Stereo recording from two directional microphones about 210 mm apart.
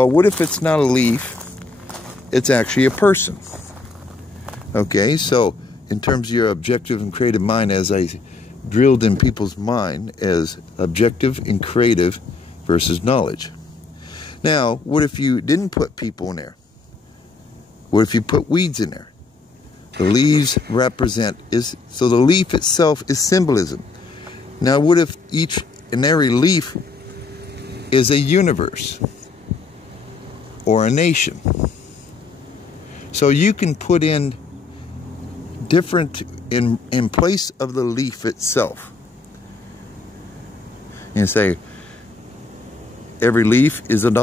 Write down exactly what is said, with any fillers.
But what if it's not a leaf? It's actually a person. Okay, so in terms of your objective and creative mind, as I drilled in people's mind as objective and creative versus knowledge. Now, what if you didn't put people in there? What if you put weeds in there? The leaves represent, is so the leaf itself is symbolism. Now, what if each and every leaf is a universe or a nation? So you can put in different, in, in place of the leaf itself. And say, every leaf is a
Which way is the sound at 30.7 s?
30° left (ahead or behind).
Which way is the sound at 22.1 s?
20° left (ahead or behind).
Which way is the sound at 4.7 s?
15° left (ahead or behind).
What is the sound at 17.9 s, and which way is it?
Speech, 20° left (ahead or behind).